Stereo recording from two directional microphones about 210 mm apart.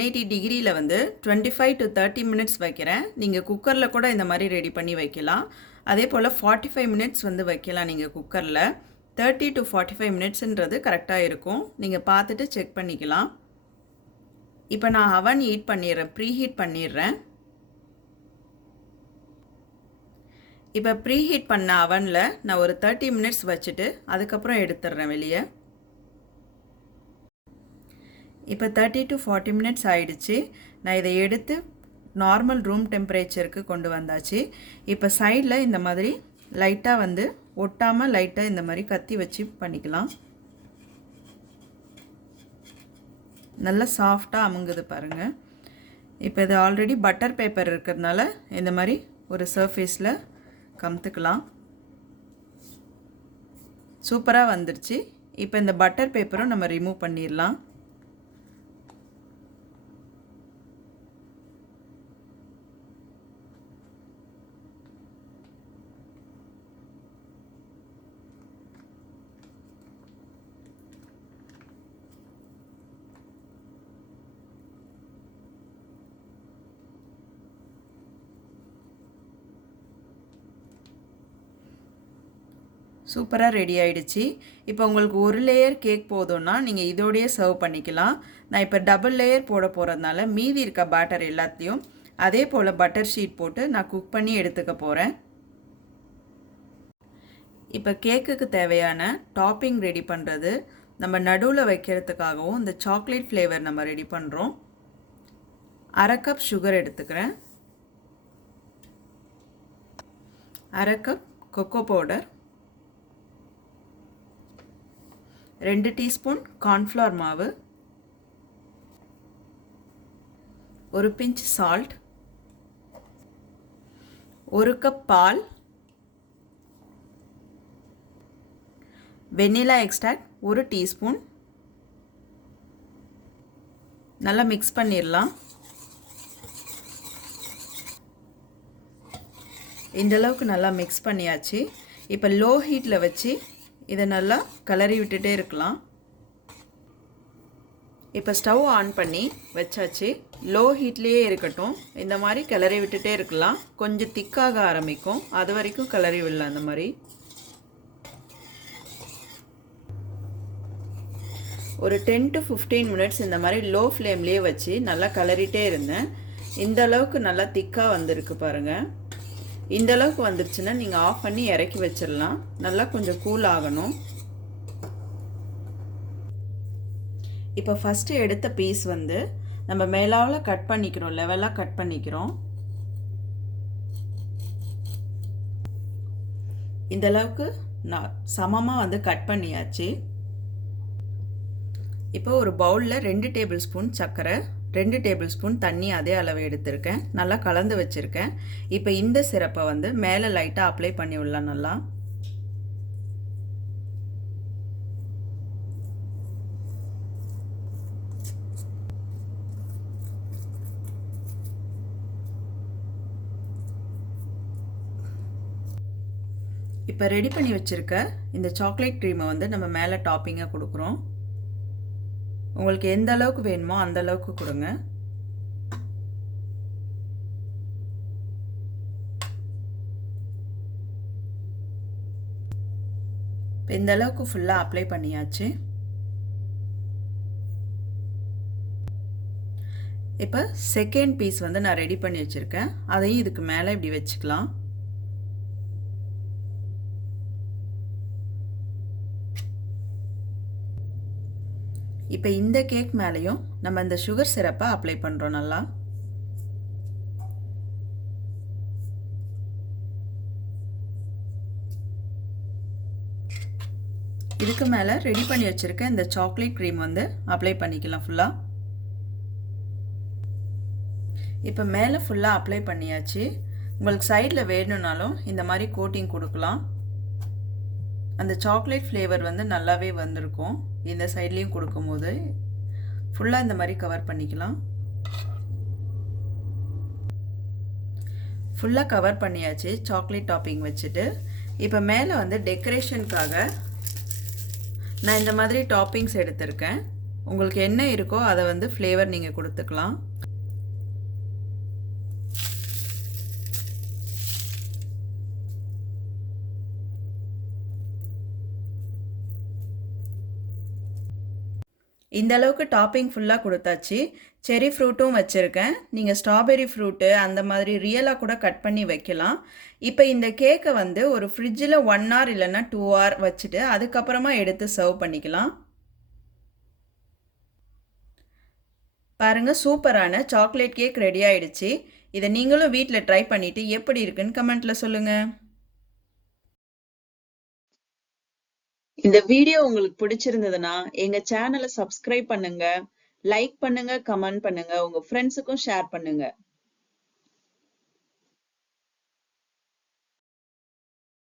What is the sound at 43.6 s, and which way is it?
Speech, 45° right (ahead or behind).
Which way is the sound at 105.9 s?
50° left (ahead or behind).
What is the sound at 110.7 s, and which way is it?
Speech, 50° left (ahead or behind).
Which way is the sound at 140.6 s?
45° left (ahead or behind).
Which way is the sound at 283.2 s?
55° right (ahead or behind).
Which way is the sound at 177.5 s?
35° left (ahead or behind).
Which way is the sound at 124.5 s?
55° left (ahead or behind).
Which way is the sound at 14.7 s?
50° left (ahead or behind).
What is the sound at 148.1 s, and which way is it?
Speech, 45° right (ahead or behind).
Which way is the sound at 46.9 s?
50° right (ahead or behind).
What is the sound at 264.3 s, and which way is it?
Speech, 50° right (ahead or behind).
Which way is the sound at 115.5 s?
55° left (ahead or behind).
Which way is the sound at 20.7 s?
55° left (ahead or behind).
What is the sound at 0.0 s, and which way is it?
Speech, 50° left (ahead or behind).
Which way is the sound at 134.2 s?
50° left (ahead or behind).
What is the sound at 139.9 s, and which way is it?
Speech, 45° left (ahead or behind).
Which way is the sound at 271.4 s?
55° right (ahead or behind).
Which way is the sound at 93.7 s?
50° right (ahead or behind).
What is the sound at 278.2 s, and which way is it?
Speech, 55° right (ahead or behind).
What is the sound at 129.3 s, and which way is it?
Speech, 50° left (ahead or behind).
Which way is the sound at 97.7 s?
55° left (ahead or behind).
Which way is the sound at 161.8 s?
35° right (ahead or behind).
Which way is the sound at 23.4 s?
55° left (ahead or behind).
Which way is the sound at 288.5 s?
55° right (ahead or behind).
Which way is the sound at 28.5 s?
50° right (ahead or behind).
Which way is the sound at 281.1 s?
55° right (ahead or behind).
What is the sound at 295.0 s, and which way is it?
Speech, 60° right (ahead or behind).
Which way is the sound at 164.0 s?
40° right (ahead or behind).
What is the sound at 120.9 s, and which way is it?
Speech, 50° left (ahead or behind).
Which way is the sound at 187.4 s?
30° left (ahead or behind).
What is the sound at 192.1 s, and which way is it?
Speech, 45° right (ahead or behind).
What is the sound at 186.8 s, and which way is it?
Speech, 30° left (ahead or behind).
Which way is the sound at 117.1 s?
55° left (ahead or behind).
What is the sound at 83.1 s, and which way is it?
Speech, 55° right (ahead or behind).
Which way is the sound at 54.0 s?
50° right (ahead or behind).